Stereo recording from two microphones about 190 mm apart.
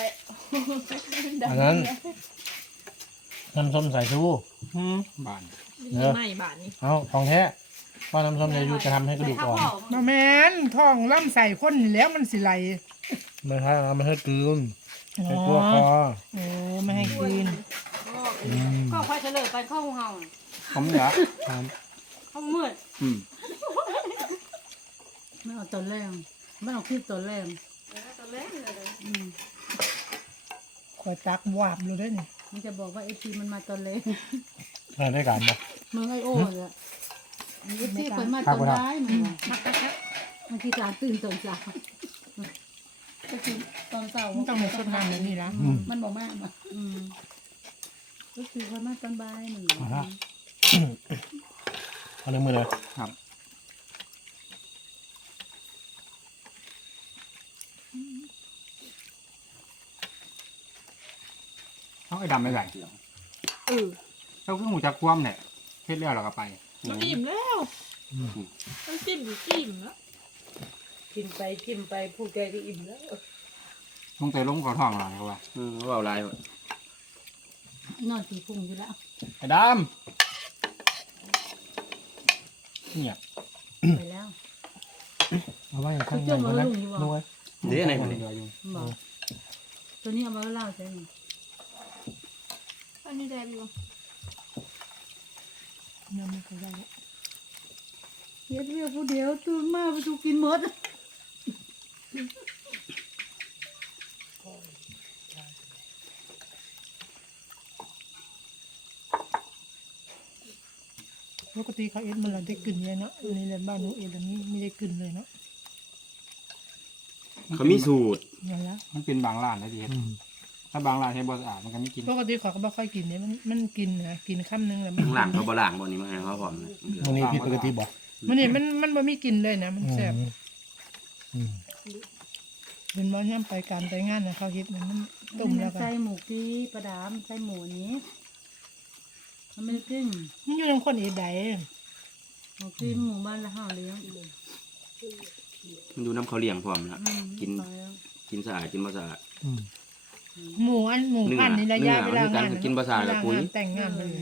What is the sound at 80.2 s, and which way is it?
Stir, centre (ahead or behind).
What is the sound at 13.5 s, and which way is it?
Speech, 50° left (ahead or behind).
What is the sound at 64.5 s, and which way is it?
Speech, 15° left (ahead or behind).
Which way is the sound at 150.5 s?
45° right (ahead or behind).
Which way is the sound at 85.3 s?
25° left (ahead or behind).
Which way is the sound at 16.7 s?
35° right (ahead or behind).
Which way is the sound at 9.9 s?
45° right (ahead or behind).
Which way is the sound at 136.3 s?
20° right (ahead or behind).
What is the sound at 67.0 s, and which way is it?
Speech, 30° right (ahead or behind).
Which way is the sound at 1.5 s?
30° left (ahead or behind).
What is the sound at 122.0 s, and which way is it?
Speech, 45° right (ahead or behind).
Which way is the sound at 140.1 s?
40° right (ahead or behind).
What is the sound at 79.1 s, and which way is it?
Speech, 20° left (ahead or behind).